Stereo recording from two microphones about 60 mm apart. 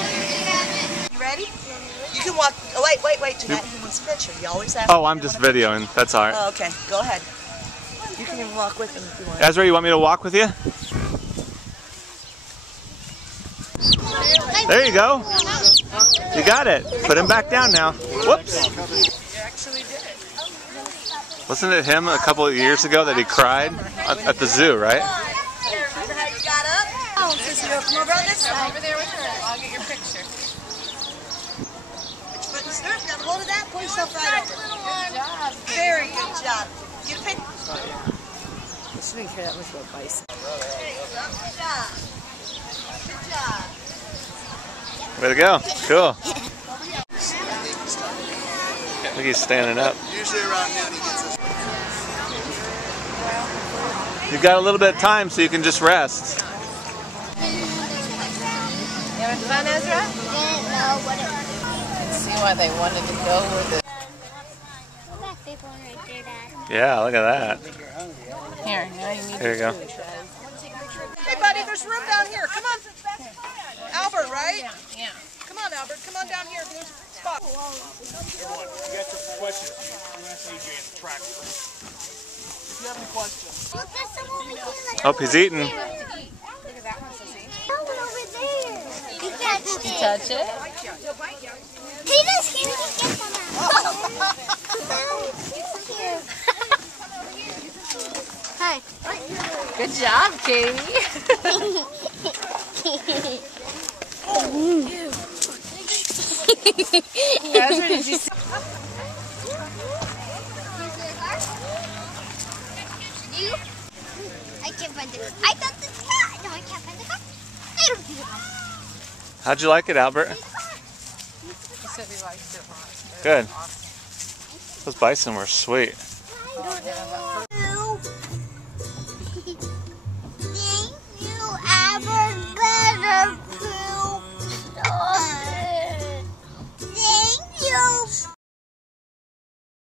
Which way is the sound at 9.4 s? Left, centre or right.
Centre.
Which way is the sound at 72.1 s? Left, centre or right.
Right.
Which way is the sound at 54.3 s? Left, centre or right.
Centre.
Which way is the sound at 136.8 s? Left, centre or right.
Right.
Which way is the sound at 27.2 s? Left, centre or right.
Centre.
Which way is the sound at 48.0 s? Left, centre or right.
Left.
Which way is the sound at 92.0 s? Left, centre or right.
Centre.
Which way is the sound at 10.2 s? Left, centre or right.
Centre.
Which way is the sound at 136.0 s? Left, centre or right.
Centre.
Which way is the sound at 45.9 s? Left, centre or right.
Centre.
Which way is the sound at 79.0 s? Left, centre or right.
Left.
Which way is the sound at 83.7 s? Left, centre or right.
Left.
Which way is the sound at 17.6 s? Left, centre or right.
Centre.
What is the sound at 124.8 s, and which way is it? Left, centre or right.
Speech, right.